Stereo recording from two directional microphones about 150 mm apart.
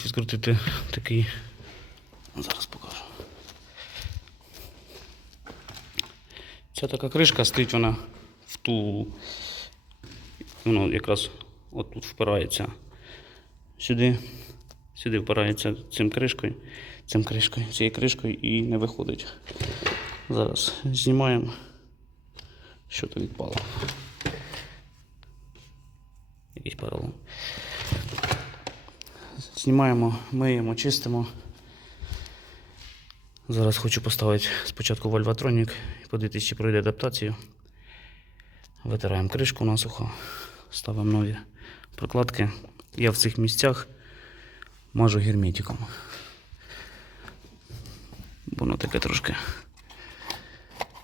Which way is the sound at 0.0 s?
5° right (ahead or behind).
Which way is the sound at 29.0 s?
25° right (ahead or behind).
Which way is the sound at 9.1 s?
30° right (ahead or behind).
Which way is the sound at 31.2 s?
20° right (ahead or behind).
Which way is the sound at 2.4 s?
15° right (ahead or behind).